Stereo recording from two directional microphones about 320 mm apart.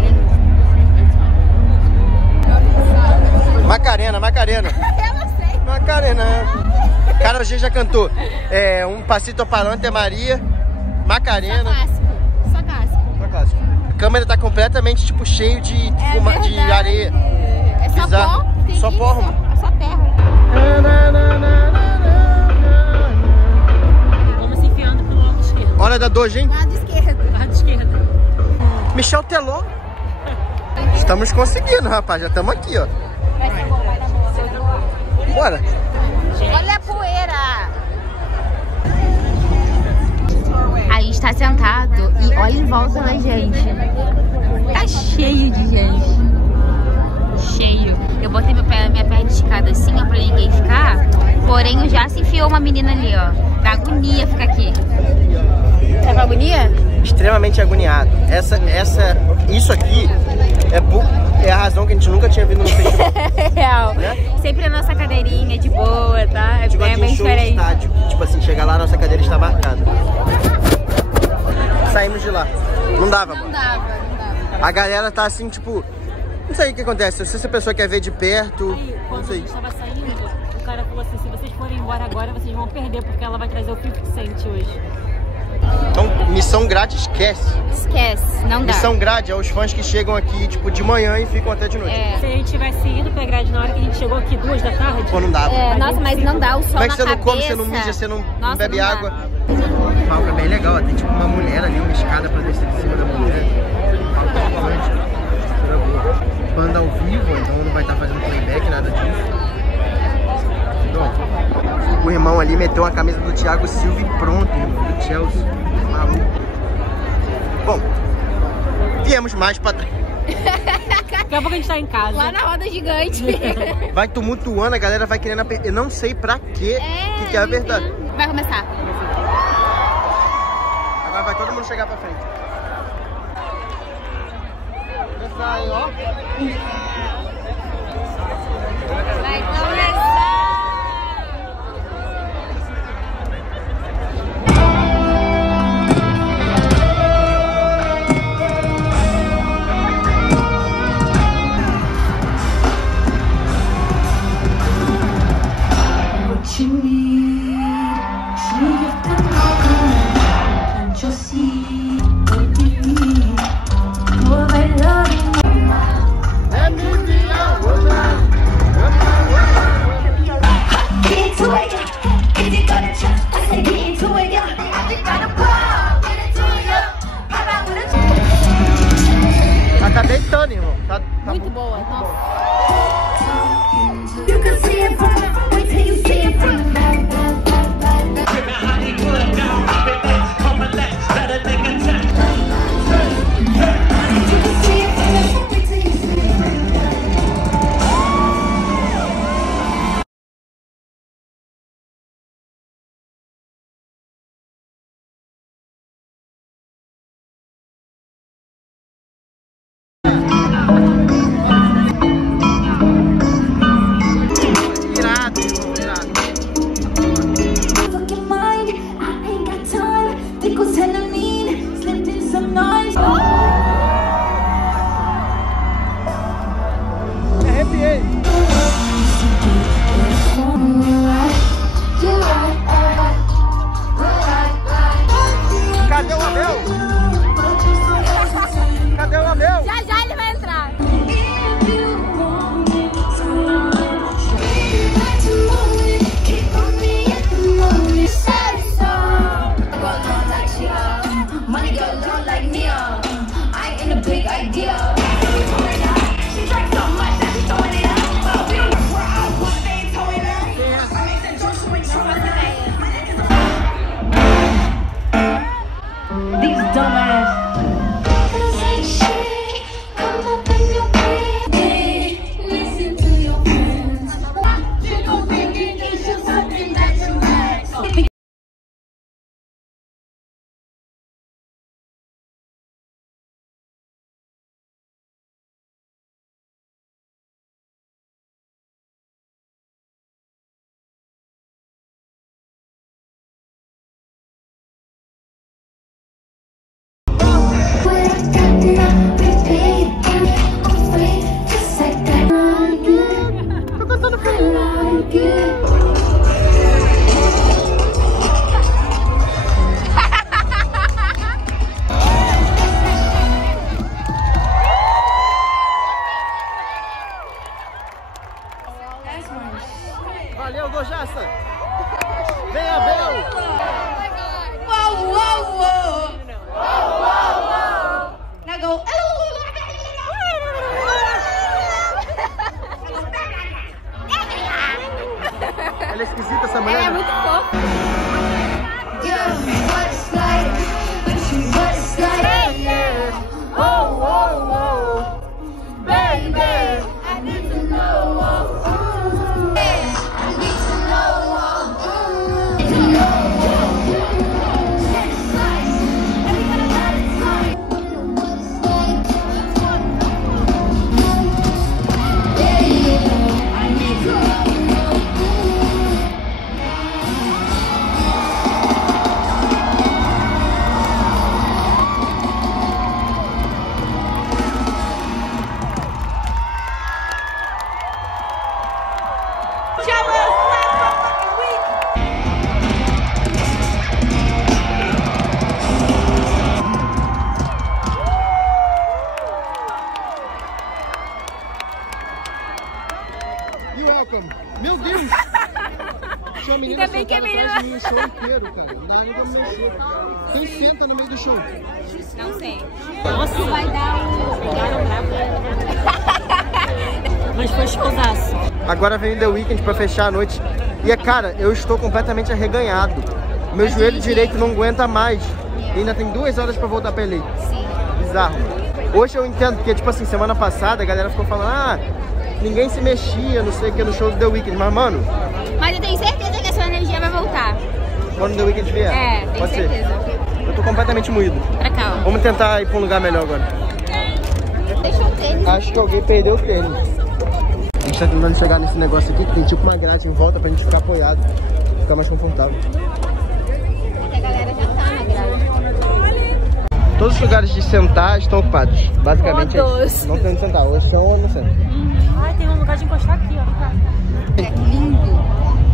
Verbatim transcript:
Macarena, Macarena. Eu não sei. Macarena. Carol G já cantou é, um Passito Palante Maria, Macarena. Só clássico, só clássico. Só clássico. A câmera tá completamente tipo cheio de, é fuma, de areia. É só pó? Só pó, só, só terra. Vamos se enfiando pro lado esquerdo. Hora da doja, hein? Lado esquerdo. Lado esquerdo. Michel Teló. Estamos conseguindo, rapaz. Já estamos aqui, ó. Vai ser bom, vai dar boa, vai dar boa. Bora. Olha a poeira. Aí está sentado e olha em volta da gente. Tá cheio de gente. Cheio. Eu botei meu pé, minha perna esticada assim, ó, pra ninguém ficar. Porém, já se enfiou uma menina ali, ó. Da agonia ficar aqui. É pra agonia? Extremamente agoniado. Essa, essa, isso aqui é, é a razão que a gente nunca tinha vindo no festival. Real. Né? Sempre a nossa cadeirinha de boa, tá? É, tipo, é bem diferente. Estádio. Tipo assim, chegar lá, a nossa cadeira está marcada. Saímos de lá. Não dava, não mano. Dava, não dava. A galera tá assim, tipo... Não sei o que acontece. Não sei se a pessoa quer ver de perto. Aí, quando não sei. A gente tava saindo, o cara falou assim, se vocês forem embora agora, vocês vão perder, porque ela vai trazer o cinquenta Cent hoje. Então, missão grade esquece. Esquece, não dá. Missão grade é os fãs que chegam aqui, tipo, de manhã e ficam até de noite. É. Se a gente tivesse ido pra grade na hora que a gente chegou aqui, duas da tarde... Pô, não dava. É, nossa, mas não dá, o sol na cabeça. Como é que você não come, você não mija, você não, nossa, não bebe não água? O palco é bem legal, tem tipo uma mulher ali, uma escada pra descer de cima da mulher. Banda ao vivo, então não vai estar fazendo playback, nada disso. O irmão ali meteu a camisa do Thiago Silva e pronto, irmão, do Chelsea. Maluco. Bom, viemos mais pra trás. Daqui a pouco a gente tá em casa. Lá na roda gigante. Vai tumultuando, a galera vai querendo apertar. Eu não sei pra quê é, que, que é a verdade. Vai começar. Agora vai todo mundo chegar pra frente. Começar aí, ó. Vai começar. Tá deitando, irmão. Tá, tá muito bom. Boa. Muito boa. Cadê o Abel? Cadê o Abel? Já, já ele vai entrar. Valeu, Gojaça! Venha, Bel! Uau, uau, uau! Uau, uau, uau! Now go... Ela é esquisita, essa mulher. Ela é muito fofa. Yeah, what's like? What's like? Yeah. Oh, oh, oh. Baby, I need to know. Oh, oh. Meu Deus! Show, menina, ainda bem que a menina... O show inteiro, cara. Não dá nem pra mexer. Quem senta no meio do show? Não sei. Nossa, vai dar um... Mas foi showzaço. Agora vem o The Weeknd pra fechar a noite. E, cara, eu estou completamente arreganhado. Meu Mas joelho direito não aguenta mais. E ainda tem duas horas pra voltar pra L A. Sim. Bizarro. Hoje eu entendo, porque, tipo assim, semana passada a galera ficou falando... Ah, ninguém se mexia, não sei o que, no show do The Weeknd, mas mano... Mas eu tenho certeza que a sua energia vai voltar. Quando o The Weeknd vier? É, tenho Pode certeza. Ser. Eu tô completamente moído. Pra cá, ó. Vamos tentar ir pra um lugar melhor agora. Deixa o tênis. Acho que alguém perdeu o tênis. A gente tá tentando chegar nesse negócio aqui, que tem tipo uma grade em volta pra gente ficar apoiado. Ficar mais confortável. Porque a galera já tá na grade. Todos os lugares de sentar estão ocupados. Basicamente Todos. É isso. Não tem onde sentar, hoje são no centro. Ai, tem um lugar de encostar aqui, ó. É lindo.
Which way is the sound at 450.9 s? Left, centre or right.
Right.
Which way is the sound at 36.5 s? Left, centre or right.
Centre.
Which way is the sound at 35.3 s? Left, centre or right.
Centre.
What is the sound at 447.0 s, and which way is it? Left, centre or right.
Speech, centre.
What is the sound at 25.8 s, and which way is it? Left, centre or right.
Speech, centre.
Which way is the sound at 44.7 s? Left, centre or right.
Centre.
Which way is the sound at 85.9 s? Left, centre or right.
Centre.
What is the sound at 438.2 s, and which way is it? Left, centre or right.
Speech, centre.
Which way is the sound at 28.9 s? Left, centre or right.
Centre.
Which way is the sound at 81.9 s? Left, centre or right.
Centre.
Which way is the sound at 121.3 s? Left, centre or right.
Centre.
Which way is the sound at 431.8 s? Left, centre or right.
Centre.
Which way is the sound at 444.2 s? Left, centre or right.
Centre.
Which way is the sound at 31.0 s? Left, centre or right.
Centre.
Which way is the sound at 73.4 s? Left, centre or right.
Centre.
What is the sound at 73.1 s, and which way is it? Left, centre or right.
Speech, centre.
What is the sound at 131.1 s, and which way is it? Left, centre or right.
A man's voice, centre.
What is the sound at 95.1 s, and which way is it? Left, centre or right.
Speech, centre.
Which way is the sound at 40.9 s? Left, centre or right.
Centre.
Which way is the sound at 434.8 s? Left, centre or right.
Right.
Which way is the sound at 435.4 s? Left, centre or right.
Right.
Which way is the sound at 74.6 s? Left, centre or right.
Centre.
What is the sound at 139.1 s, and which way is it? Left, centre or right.
Vehicle, centre.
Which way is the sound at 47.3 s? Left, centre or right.
Centre.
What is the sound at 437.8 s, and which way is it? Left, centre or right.
Single-lens reflex camera, centre.